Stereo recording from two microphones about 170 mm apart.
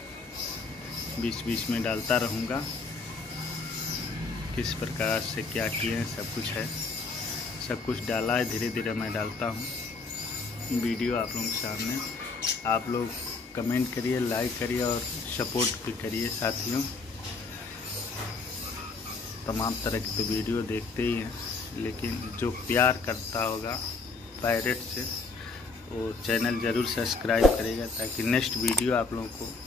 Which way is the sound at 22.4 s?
15° left (ahead or behind).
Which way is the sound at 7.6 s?
10° left (ahead or behind).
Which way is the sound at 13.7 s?
15° left (ahead or behind).